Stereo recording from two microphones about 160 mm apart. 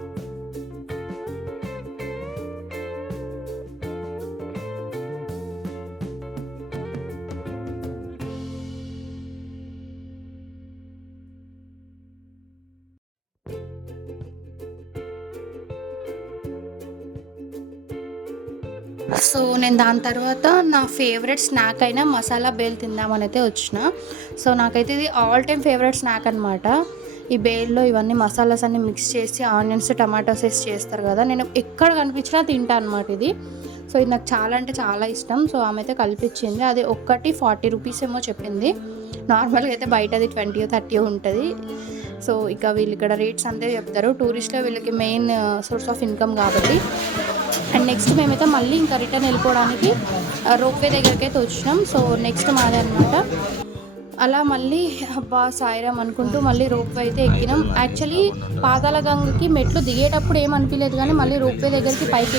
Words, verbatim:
So, నేను దాని తర్వాత నా ఫేవరెట్ స్నాక్ అయిన మసాలా బేల్ తిందామనైతే వచ్చిన. సో, నాకైతే ఇది ఆల్ టైమ్ ఫేవరెట్ స్నాక్ అనమాట. ఈ బేల్లో ఇవన్నీ మసాలాస్ అన్నీ మిక్స్ చేసి ఆనియన్స్ టమాటోస్ వేసి చేస్తారు కదా, నేను ఎక్కడ కనిపించినా తింటా అనమాట ఇది. సో, ఇది నాకు చాలా అంటే చాలా ఇష్టం. సో, ఆమె అయితే కలిపించింది. అది ఒక్కటి ఫార్టీ రూపీస్ ఏమో చెప్పింది. నార్మల్గా అయితే బయట అది ట్వంటీ థర్టీ ఉంటుంది. సో, ఇక వీళ్ళు ఇక్కడ రేట్స్ అంతే చెప్తారు. టూరిస్ట్లో వీళ్ళకి మెయిన్ సోర్స్ ఆఫ్ ఇన్కమ్ కాబట్టి. అండ్ నెక్స్ట్ మేమైతే మళ్ళీ ఇంకా రిటర్న్ వెళ్ళిపోవడానికి రోప్వే దగ్గరికి అయితే వచ్చినాం. సో, నెక్స్ట్ మాదే అనమాట. అలా మళ్ళీ అబ్బా సాయిరామ్ అనుకుంటూ మళ్ళీ రోప్వే అయితే ఎక్కినాం. యాక్చువల్లీ పాతాళగంగకి మెట్లు దిగేటప్పుడు ఏమనిపించలేదు, కానీ మళ్ళీ రోప్వే దగ్గరికి పైకి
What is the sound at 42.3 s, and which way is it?
A woman's voice, 50° right (ahead or behind).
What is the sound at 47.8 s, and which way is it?
Speech, 35° right (ahead or behind).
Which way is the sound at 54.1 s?
50° right (ahead or behind).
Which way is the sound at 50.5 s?
45° right (ahead or behind).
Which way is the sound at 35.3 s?
40° right (ahead or behind).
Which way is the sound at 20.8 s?
60° right (ahead or behind).